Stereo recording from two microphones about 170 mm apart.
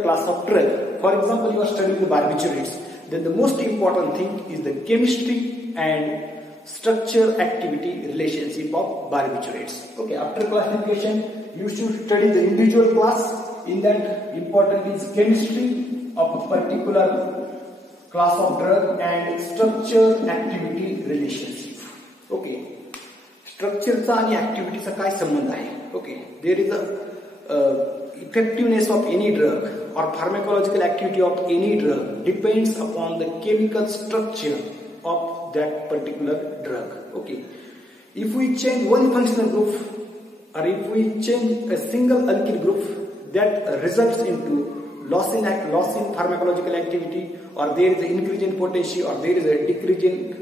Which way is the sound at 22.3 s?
15° left (ahead or behind).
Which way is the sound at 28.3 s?
Centre (ahead or behind).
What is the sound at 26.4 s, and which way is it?
A man's voice, centre (ahead or behind).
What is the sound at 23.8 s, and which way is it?
A man's voice, 5° left (ahead or behind).